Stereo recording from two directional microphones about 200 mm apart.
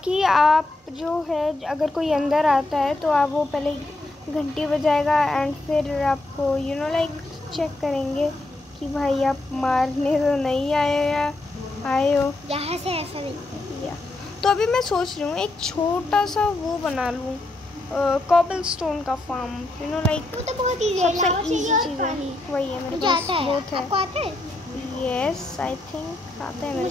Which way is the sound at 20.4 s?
35° right (ahead or behind).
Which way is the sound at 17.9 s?
10° left (ahead or behind).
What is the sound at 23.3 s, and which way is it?
A child's voice, 25° right (ahead or behind).